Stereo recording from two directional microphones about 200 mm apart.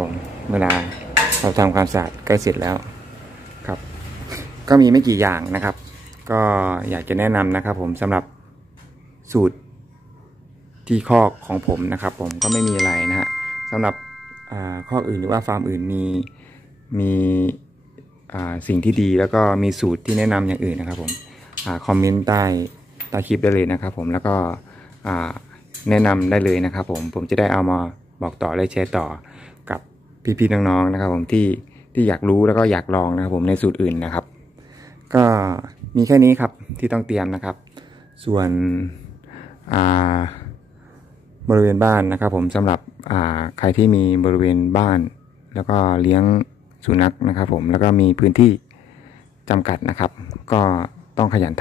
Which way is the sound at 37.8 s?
20° right (ahead or behind).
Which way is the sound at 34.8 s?
15° right (ahead or behind).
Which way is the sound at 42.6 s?
30° left (ahead or behind).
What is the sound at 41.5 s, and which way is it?
Speech, 15° right (ahead or behind).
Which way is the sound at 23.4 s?
10° left (ahead or behind).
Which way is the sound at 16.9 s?
10° left (ahead or behind).